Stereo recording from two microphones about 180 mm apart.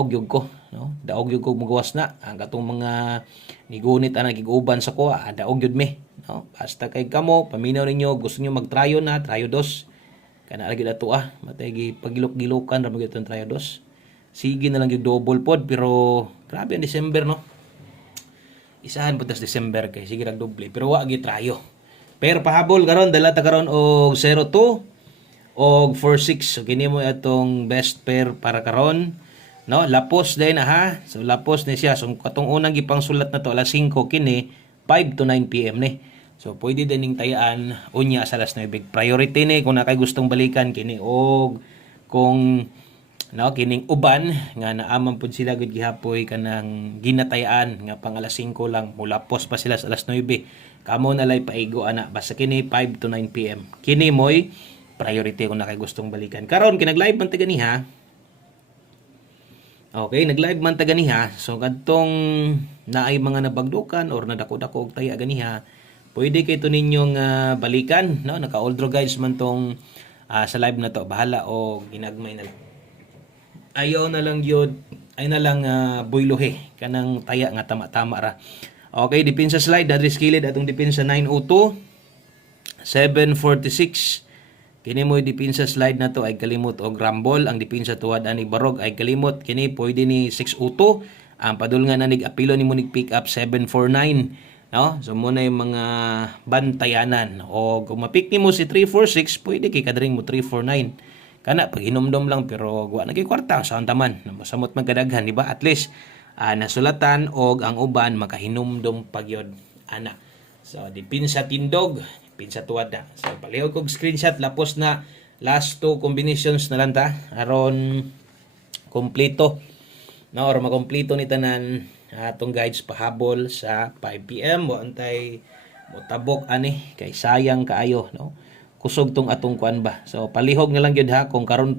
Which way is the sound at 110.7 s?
35° right (ahead or behind).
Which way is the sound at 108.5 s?
30° right (ahead or behind).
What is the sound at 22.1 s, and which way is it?
Speech, 40° right (ahead or behind).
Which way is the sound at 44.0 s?
35° right (ahead or behind).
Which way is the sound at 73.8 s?
55° right (ahead or behind).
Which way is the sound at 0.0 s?
35° right (ahead or behind).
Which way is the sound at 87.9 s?
50° right (ahead or behind).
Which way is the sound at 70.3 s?
40° right (ahead or behind).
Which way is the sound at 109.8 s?
35° right (ahead or behind).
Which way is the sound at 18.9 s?
50° right (ahead or behind).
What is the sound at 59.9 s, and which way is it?
Speech, 50° right (ahead or behind).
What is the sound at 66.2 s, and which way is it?
Speech, 45° right (ahead or behind).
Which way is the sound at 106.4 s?
70° right (ahead or behind).